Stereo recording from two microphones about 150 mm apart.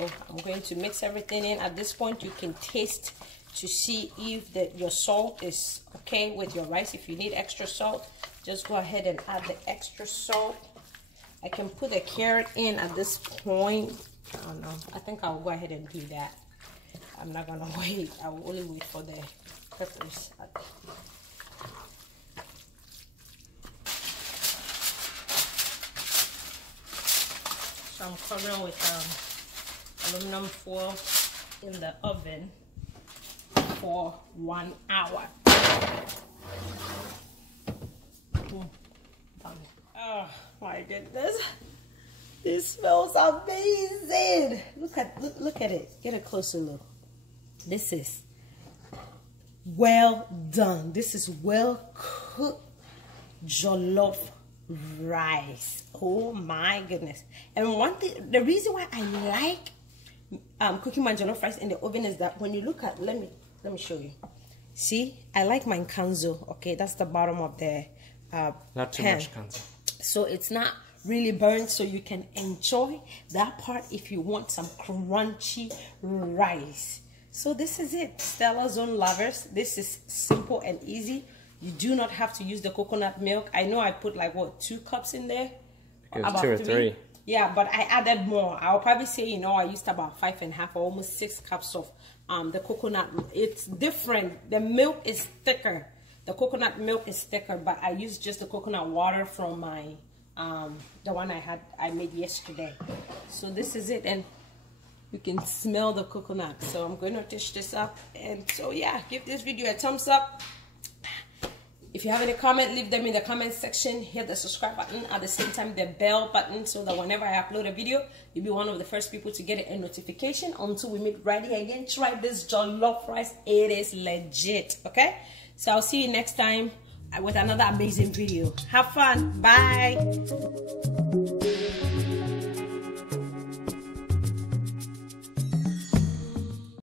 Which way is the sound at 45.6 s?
35° left (ahead or behind).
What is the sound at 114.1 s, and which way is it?
A woman's voice, 30° left (ahead or behind).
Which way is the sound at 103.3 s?
55° left (ahead or behind).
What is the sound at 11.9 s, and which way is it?
Speech, 25° left (ahead or behind).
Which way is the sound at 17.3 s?
35° left (ahead or behind).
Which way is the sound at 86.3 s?
20° right (ahead or behind).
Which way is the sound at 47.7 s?
40° left (ahead or behind).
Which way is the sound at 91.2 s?
40° left (ahead or behind).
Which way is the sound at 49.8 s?
50° left (ahead or behind).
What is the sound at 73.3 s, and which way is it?
Speech, 65° left (ahead or behind).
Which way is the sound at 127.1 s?
60° left (ahead or behind).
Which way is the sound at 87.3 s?
55° left (ahead or behind).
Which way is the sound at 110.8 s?
45° left (ahead or behind).